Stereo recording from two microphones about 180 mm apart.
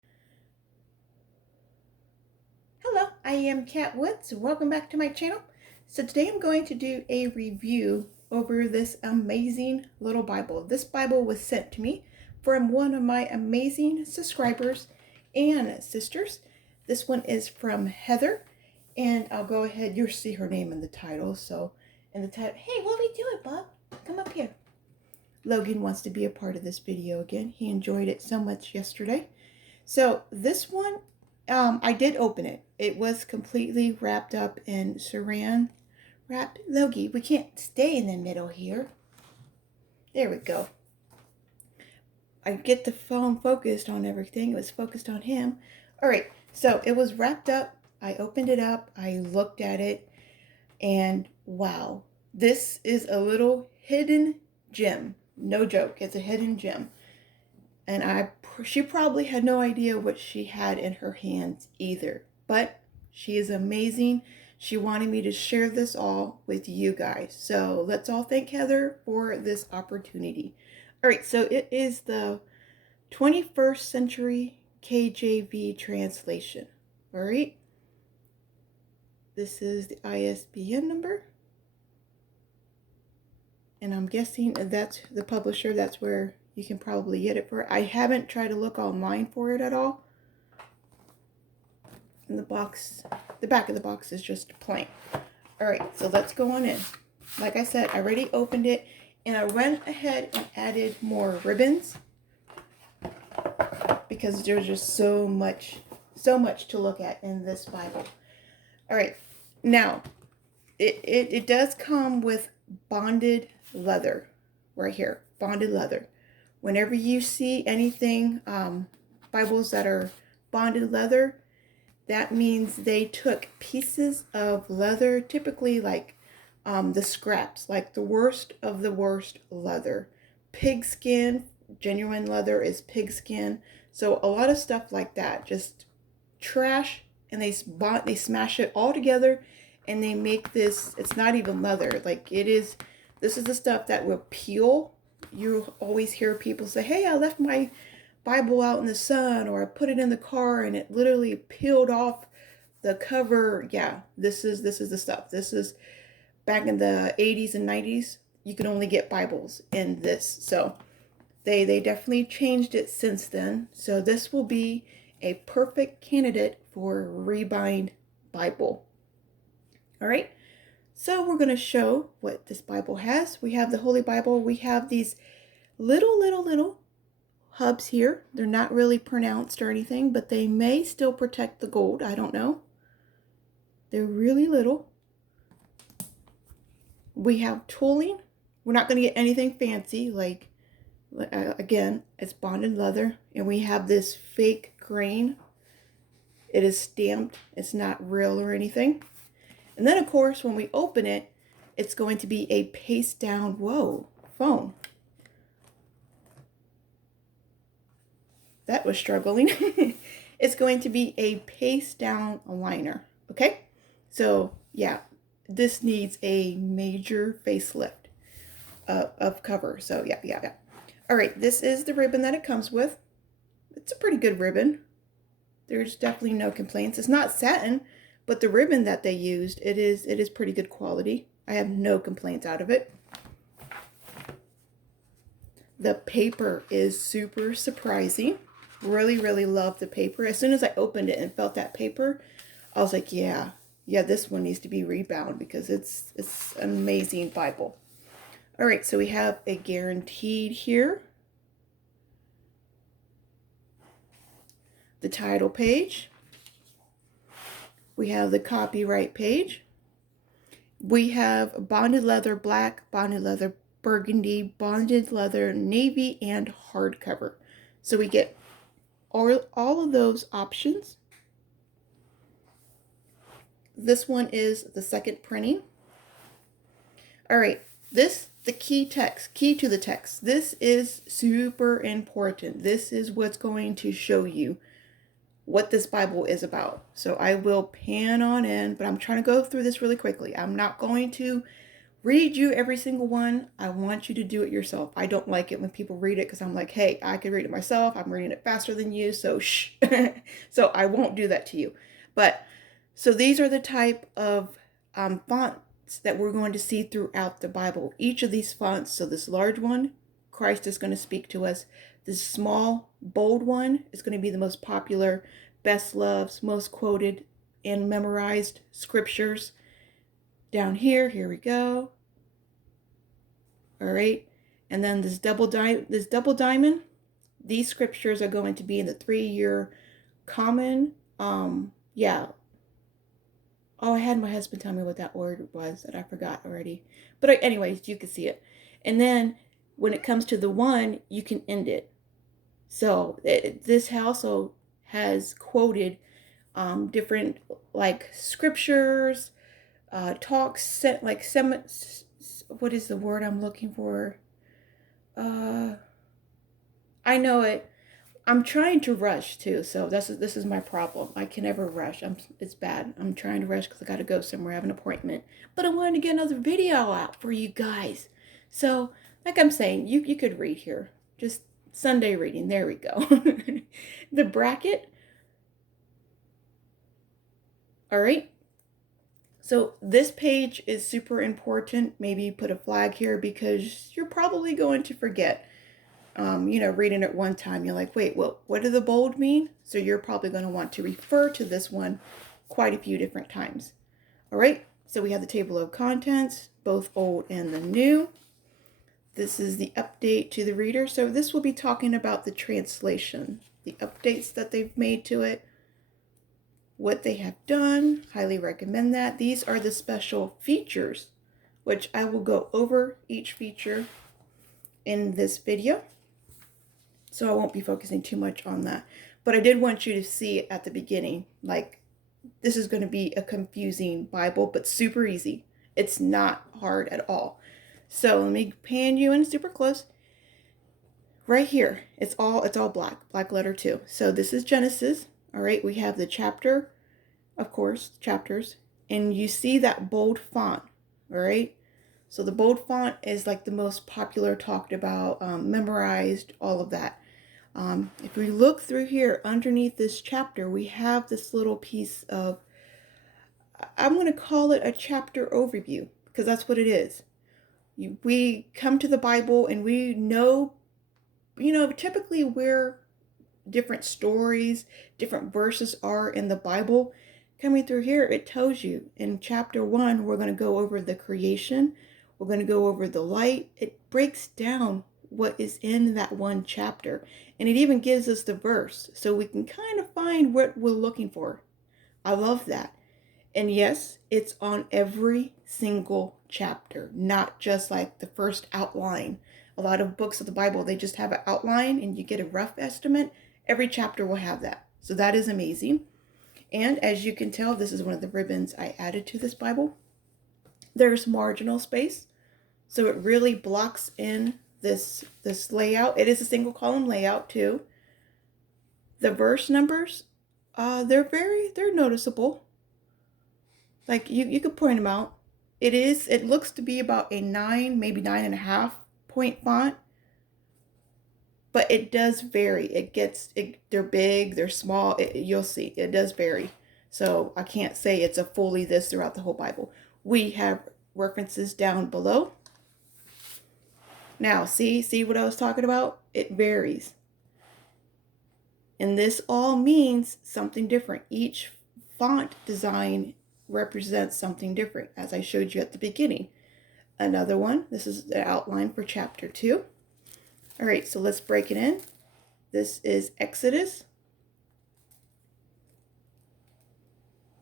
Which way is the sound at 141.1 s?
50° right (ahead or behind).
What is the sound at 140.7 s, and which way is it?
Speech, 25° right (ahead or behind).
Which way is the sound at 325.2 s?
40° right (ahead or behind).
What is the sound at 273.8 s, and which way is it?
Speech, 45° right (ahead or behind).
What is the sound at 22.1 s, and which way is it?
Speech, 60° right (ahead or behind).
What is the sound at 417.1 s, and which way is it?
Speech, 50° right (ahead or behind).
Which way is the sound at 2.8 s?
55° right (ahead or behind).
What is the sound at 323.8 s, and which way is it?
A woman's voice, 40° right (ahead or behind).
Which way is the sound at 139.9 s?
50° right (ahead or behind).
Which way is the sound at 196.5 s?
45° right (ahead or behind).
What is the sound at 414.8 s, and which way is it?
Speech, 45° right (ahead or behind).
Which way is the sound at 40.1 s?
50° right (ahead or behind).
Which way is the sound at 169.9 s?
50° right (ahead or behind).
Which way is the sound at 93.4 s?
40° right (ahead or behind).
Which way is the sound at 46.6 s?
50° right (ahead or behind).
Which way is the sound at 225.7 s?
50° right (ahead or behind).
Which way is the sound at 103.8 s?
55° right (ahead or behind).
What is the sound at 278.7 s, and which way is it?
Speech, 45° right (ahead or behind).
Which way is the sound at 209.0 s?
50° right (ahead or behind).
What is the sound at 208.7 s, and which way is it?
Speech, 45° right (ahead or behind).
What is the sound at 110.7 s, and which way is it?
A woman's voice, 50° right (ahead or behind).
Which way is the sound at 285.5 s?
50° right (ahead or behind).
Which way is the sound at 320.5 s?
40° right (ahead or behind).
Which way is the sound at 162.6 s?
55° right (ahead or behind).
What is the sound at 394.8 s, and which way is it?
Speech, 40° right (ahead or behind).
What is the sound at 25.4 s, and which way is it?
A woman's voice, 40° right (ahead or behind).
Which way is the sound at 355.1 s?
55° right (ahead or behind).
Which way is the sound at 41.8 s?
40° right (ahead or behind).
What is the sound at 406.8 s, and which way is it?
Speech, 45° right (ahead or behind).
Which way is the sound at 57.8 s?
50° right (ahead or behind).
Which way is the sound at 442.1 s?
45° right (ahead or behind).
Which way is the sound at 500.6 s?
45° right (ahead or behind).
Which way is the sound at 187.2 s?
45° right (ahead or behind).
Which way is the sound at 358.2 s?
55° right (ahead or behind).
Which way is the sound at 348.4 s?
50° right (ahead or behind).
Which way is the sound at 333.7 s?
40° right (ahead or behind).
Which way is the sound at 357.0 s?
55° right (ahead or behind).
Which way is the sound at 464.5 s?
45° right (ahead or behind).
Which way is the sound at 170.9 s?
40° right (ahead or behind).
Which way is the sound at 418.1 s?
50° right (ahead or behind).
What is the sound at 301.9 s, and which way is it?
A woman's voice, 50° right (ahead or behind).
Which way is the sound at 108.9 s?
55° right (ahead or behind).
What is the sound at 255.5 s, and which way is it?
Speech, 45° right (ahead or behind).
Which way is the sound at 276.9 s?
50° right (ahead or behind).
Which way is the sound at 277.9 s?
45° right (ahead or behind).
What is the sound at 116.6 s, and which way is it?
Speech, 45° right (ahead or behind).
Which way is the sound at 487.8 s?
45° right (ahead or behind).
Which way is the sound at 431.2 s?
40° right (ahead or behind).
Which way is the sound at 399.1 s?
45° right (ahead or behind).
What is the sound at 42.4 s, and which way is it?
Speech, 40° right (ahead or behind).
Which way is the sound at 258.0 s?
45° right (ahead or behind).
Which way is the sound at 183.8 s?
40° right (ahead or behind).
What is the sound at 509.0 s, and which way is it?
Speech, 45° right (ahead or behind).